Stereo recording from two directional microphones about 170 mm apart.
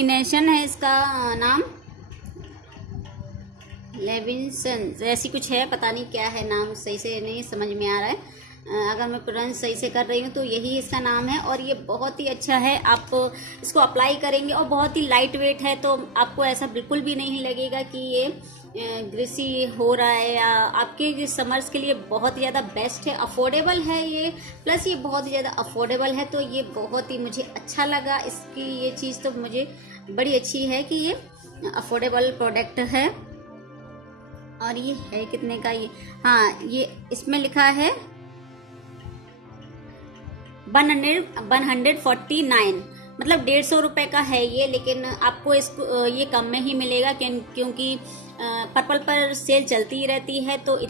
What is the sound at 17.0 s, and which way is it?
A woman's voice, 45° right (ahead or behind).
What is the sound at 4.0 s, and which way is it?
A woman's voice, 55° right (ahead or behind).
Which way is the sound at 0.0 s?
65° right (ahead or behind).